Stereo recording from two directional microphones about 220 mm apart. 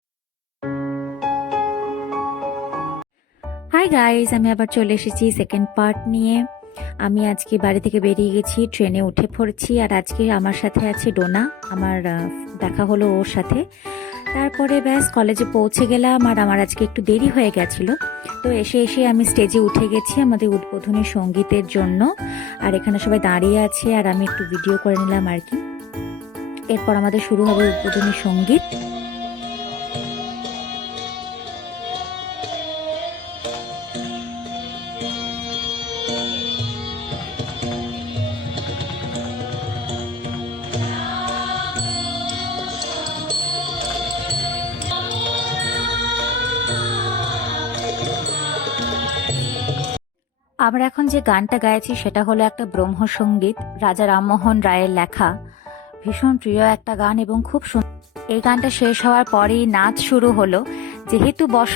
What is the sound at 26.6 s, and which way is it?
Speech, 40° left (ahead or behind).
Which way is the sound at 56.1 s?
30° left (ahead or behind).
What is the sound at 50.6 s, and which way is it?
A woman's voice, 40° left (ahead or behind).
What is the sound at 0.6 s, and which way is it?
Music, centre (ahead or behind).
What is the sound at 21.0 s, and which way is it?
Speech, 35° left (ahead or behind).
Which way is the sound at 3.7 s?
40° left (ahead or behind).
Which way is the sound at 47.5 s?
55° right (ahead or behind).